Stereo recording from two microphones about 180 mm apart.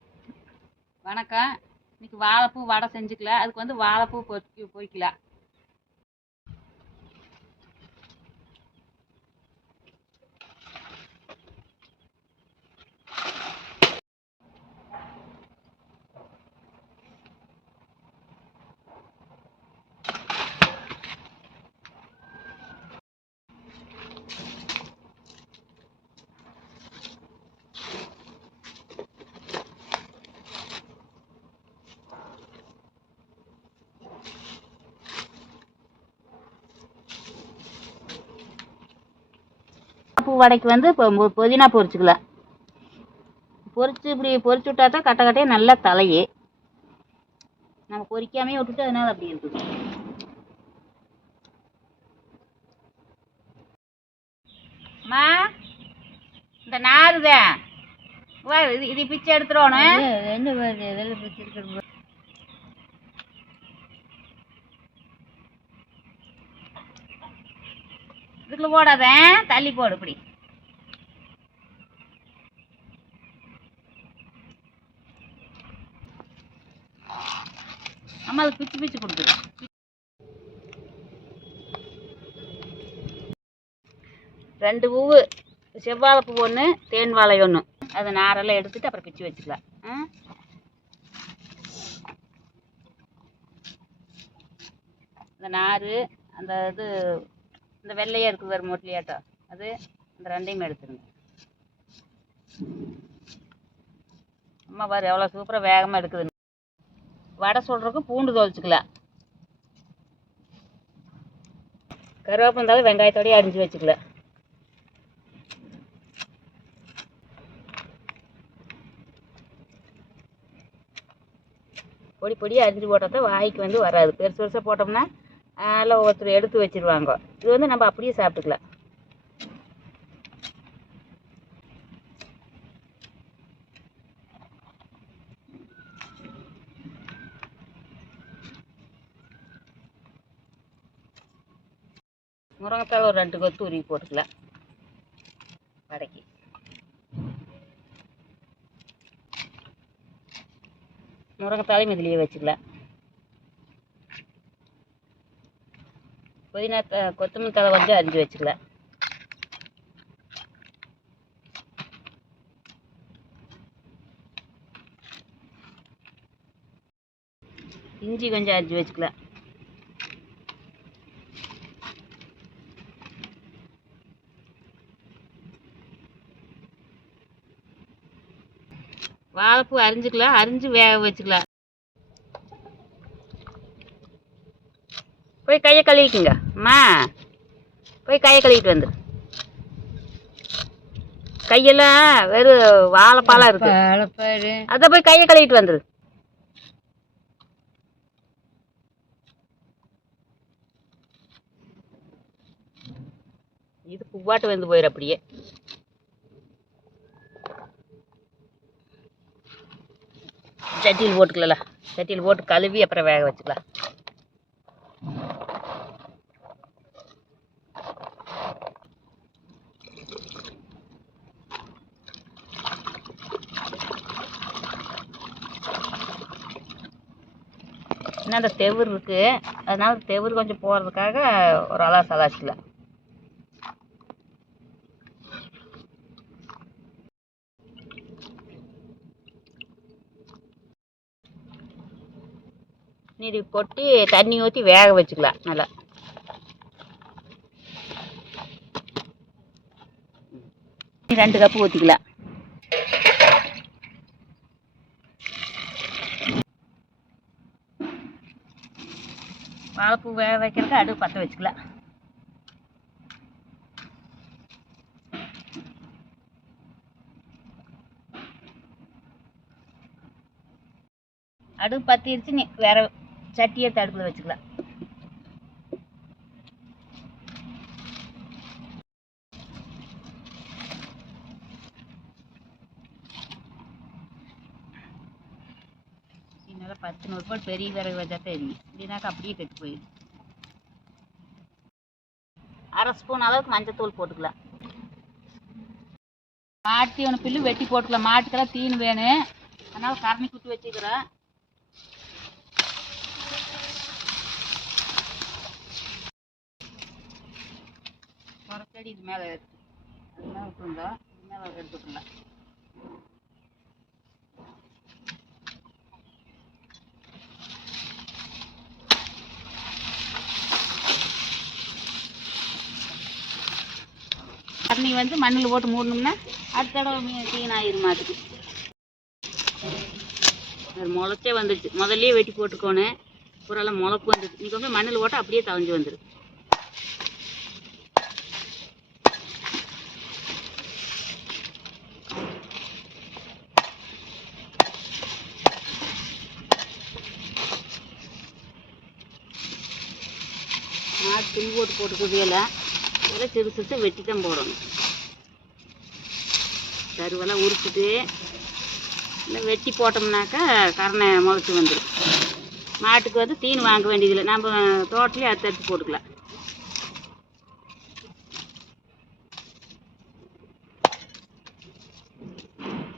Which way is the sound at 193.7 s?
65° left (ahead or behind).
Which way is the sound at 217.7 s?
15° right (ahead or behind).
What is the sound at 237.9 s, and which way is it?
Chewing, 10° left (ahead or behind).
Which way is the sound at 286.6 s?
5° left (ahead or behind).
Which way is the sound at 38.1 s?
5° right (ahead or behind).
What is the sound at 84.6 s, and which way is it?
Speech, 20° right (ahead or behind).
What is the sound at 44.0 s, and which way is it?
Speech, 10° right (ahead or behind).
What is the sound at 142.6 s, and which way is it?
Speech, 25° left (ahead or behind).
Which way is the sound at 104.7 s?
10° right (ahead or behind).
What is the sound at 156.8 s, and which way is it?
Speech, 20° left (ahead or behind).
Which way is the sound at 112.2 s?
20° left (ahead or behind).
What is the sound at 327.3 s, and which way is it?
Speech, 5° left (ahead or behind).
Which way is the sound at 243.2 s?
20° left (ahead or behind).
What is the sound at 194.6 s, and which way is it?
Speech, 15° left (ahead or behind).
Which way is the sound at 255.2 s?
5° left (ahead or behind).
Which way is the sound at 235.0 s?
15° left (ahead or behind).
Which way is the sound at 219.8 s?
10° left (ahead or behind).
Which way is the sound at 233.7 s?
5° left (ahead or behind).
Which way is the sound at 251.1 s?
15° right (ahead or behind).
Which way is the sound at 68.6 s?
Centre (ahead or behind).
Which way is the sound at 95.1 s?
25° right (ahead or behind).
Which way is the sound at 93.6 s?
20° right (ahead or behind).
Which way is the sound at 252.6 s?
60° right (ahead or behind).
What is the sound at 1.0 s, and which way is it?
A woman's voice, 10° left (ahead or behind).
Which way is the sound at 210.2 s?
15° left (ahead or behind).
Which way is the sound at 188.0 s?
15° left (ahead or behind).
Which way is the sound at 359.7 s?
25° left (ahead or behind).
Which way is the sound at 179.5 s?
25° left (ahead or behind).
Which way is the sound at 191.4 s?
10° left (ahead or behind).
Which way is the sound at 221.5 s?
10° left (ahead or behind).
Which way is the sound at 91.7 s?
35° left (ahead or behind).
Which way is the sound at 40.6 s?
5° right (ahead or behind).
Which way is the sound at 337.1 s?
20° left (ahead or behind).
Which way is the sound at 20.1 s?
Centre (ahead or behind).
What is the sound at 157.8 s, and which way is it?
Speech, 40° left (ahead or behind).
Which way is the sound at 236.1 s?
20° left (ahead or behind).